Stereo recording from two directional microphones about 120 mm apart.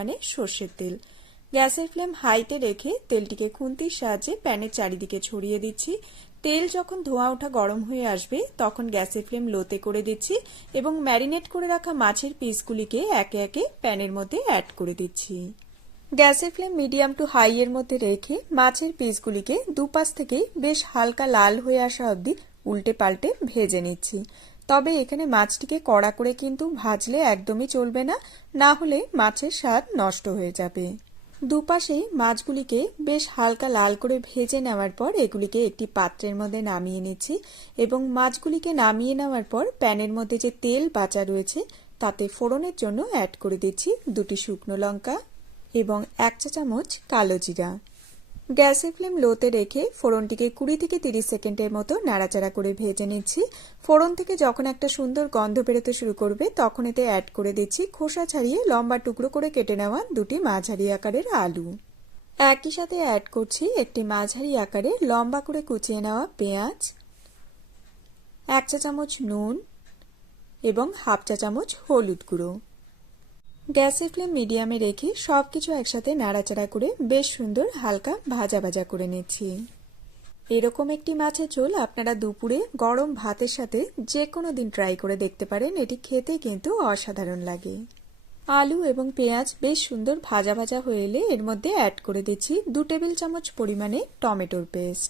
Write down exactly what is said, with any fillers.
মানে সরষের তেল। গ্যাসের ফ্লেম হাইতে রেখে তেলটিকে খুন্তির সাহায্যে প্যানের চারিদিকে ছড়িয়ে দিচ্ছি। তেল যখন ধোঁয়া ওঠা গরম হয়ে আসবে তখন গ্যাসের ফ্লেম লোতে করে দিচ্ছি এবং ম্যারিনেট করে রাখা মাছের পিসগুলিকে একে একে প্যানের মধ্যে অ্যাড করে দিচ্ছি। গ্যাসের ফ্লেম মিডিয়াম টু হাই এর মধ্যে রেখে মাছের পিসগুলিকে দুপাশ থেকে বেশ হালকা লাল হয়ে আসা অবধি উল্টে পাল্টে ভেজে নিচ্ছি। তবে এখানে মাছটিকে কড়া করে কিন্তু ভাজলে একদমই চলবে না, না হলে মাছের স্বাদ নষ্ট হয়ে যাবে। দুপাশেই মাছগুলিকে বেশ হালকা লাল করে ভেজে নেওয়ার পর এগুলিকে একটি পাত্রের মধ্যে নামিয়ে নিচ্ছি এবং মাছগুলিকে নামিয়ে নেওয়ার পর প্যানের মধ্যে যে তেল বাঁচা রয়েছে তাতে ফোড়নের জন্য অ্যাড করে দিচ্ছি দুটি শুকনো লঙ্কা এবং এক চা চামচ কালো জিরা। গ্যাসের ফ্লেম লোতে রেখে ফোড়নটিকে কুড়ি থেকে তিরিশ সেকেন্ডের মতো নাড়াচাড়া করে ভেজে নিচ্ছি। ফোড়ন থেকে যখন একটা সুন্দর গন্ধ বেরোতে শুরু করবে তখন এতে অ্যাড করে দিচ্ছি খোসা ছাড়িয়ে লম্বা টুকরো করে কেটে নেওয়া দুটি মাঝারি আকারের আলু। একই সাথে অ্যাড করছি একটি মাঝারি আকারে লম্বা করে কুচিয়ে নেওয়া পেঁয়াজ, এক চা চামচ নুন এবং হাফ চা চামচ হলুদ গুঁড়ো। গ্যাসের ফ্লেম মিডিয়ামে রেখে সবকিছু একসাথে নাড়াচাড়া করে বেশ সুন্দর হালকা ভাজা ভাজা করে নিচ্ছি। এরকম একটি মাছের ঝোল আপনারা দুপুরে গরম ভাতের সাথে যে কোনো দিন ট্রাই করে দেখতে পারেন, এটি খেতে কিন্তু অসাধারণ লাগে। আলু এবং পেঁয়াজ বেশ সুন্দর ভাজা ভাজা হয়ে এলে এর মধ্যে অ্যাড করে দিচ্ছি দু টেবিল চামচ পরিমাণে টমেটোর পেস্ট।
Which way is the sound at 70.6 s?
35° right (ahead or behind).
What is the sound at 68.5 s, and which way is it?
A woman's voice, 35° right (ahead or behind).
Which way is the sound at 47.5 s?
35° right (ahead or behind).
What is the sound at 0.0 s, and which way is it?
A woman's voice, 45° right (ahead or behind).